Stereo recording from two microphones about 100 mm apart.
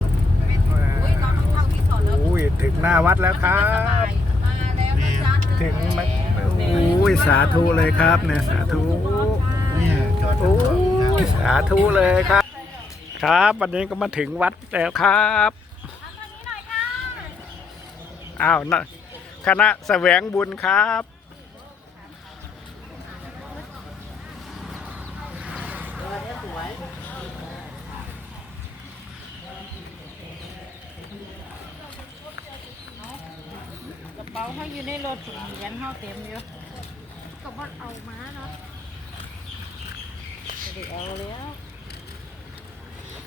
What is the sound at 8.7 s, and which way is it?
Speech, centre (ahead or behind).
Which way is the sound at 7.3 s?
15° left (ahead or behind).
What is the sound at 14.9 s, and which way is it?
Speech, 5° left (ahead or behind).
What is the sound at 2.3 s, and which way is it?
Speech, 20° right (ahead or behind).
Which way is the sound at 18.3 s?
15° left (ahead or behind).